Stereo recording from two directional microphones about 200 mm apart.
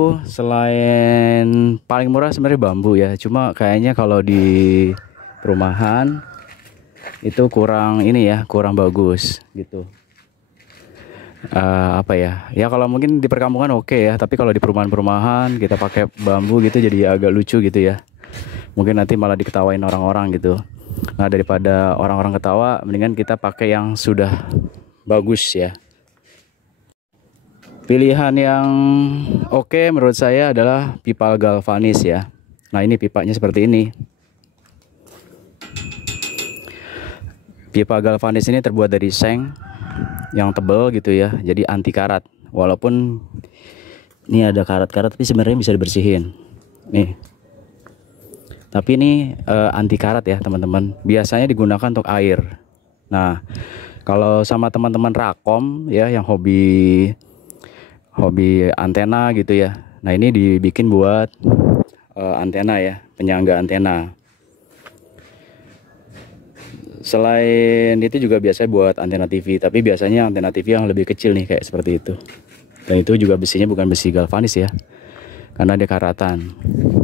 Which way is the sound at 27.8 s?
30° left (ahead or behind).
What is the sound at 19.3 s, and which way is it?
Speech, 55° left (ahead or behind).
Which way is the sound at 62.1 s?
45° left (ahead or behind).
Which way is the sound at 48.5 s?
35° left (ahead or behind).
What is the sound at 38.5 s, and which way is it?
Speech, 50° left (ahead or behind).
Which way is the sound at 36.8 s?
40° left (ahead or behind).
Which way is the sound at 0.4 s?
35° left (ahead or behind).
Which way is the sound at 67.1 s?
45° left (ahead or behind).